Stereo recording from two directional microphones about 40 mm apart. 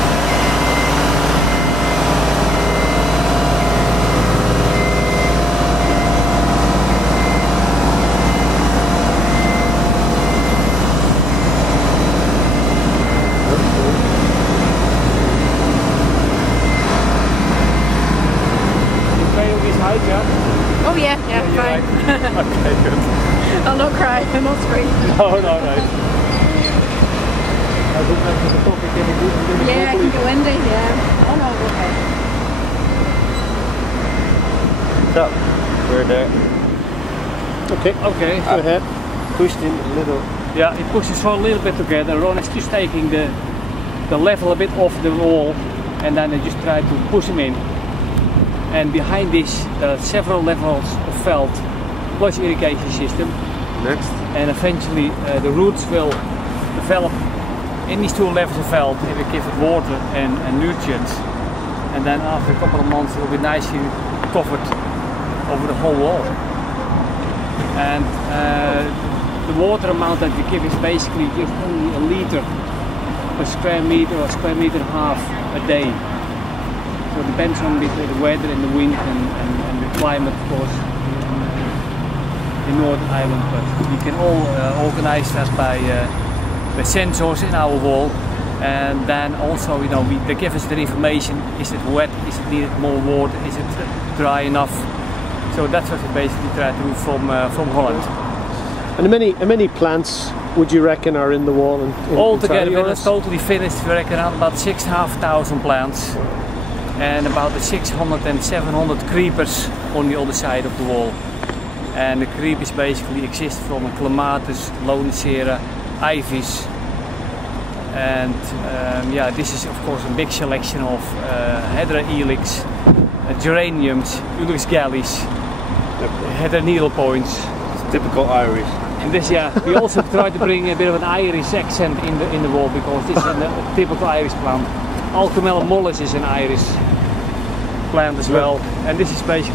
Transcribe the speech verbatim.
Oh yeah, yeah, yeah fine. Right. Okay, good. I'll not cry, I'll not scream. No, no, no. Yeah, I can go in there, yeah. Oh no, okay. So, we're there. Okay, okay, go uh, ahead. Pushed in a little. Yeah, it pushes a little bit together. Ron is just taking the, the level a bit off the wall, and then I just try to push him in. And behind this, there are several levels of felt, plus irrigation system. Next. And eventually uh, the roots will develop in these two levels of felt if we give it water and, and nutrients. And then after a couple of months it will be nicely covered over the whole wall. And uh, the water amount that we give is basically just only a liter per square meter or square meter and a half a day. So it depends on the, the weather and the wind and, and, and the climate, of course, in Northern Ireland. But we can all uh, organize that by uh, the sensors in our wall, and then also, you know, we, they give us the information: is it wet? Is it needed more water? Is it dry enough? So that's what we basically try to do from uh, from Holland. And many, many plants would you reckon are in the wall? In, in Altogether, when it's totally finished, we reckon about six and a half thousand plants. And about the six hundred and seven hundred creepers on the other side of the wall. And the creepers basically exist from clematis, lonicera, ivies. And um, yeah, this is of course a big selection of uh, Hedera helix, uh, geraniums, Ilex gallis, Hedera needlepoints. It's typical Irish. And this, yeah, we also try to bring a bit of an Irish accent in the in the wall because this is a, a typical Irish plant. Alchemella mollis is an Irish plant as well, and this is basically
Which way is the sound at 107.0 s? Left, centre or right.
Centre.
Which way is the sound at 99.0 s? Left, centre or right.
Centre.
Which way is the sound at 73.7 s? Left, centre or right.
Right.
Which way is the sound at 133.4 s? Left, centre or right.
Right.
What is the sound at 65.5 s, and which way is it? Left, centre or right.
Speech, centre.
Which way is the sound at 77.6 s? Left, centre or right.
Right.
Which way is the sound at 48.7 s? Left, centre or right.
Right.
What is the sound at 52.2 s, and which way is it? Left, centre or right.
Speech, right.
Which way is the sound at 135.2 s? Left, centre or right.
Right.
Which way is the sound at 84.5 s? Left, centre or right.
Centre.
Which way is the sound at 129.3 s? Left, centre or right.
Right.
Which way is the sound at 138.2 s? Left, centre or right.
Right.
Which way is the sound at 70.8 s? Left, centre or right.
Right.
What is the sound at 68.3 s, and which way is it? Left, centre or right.
Speech, right.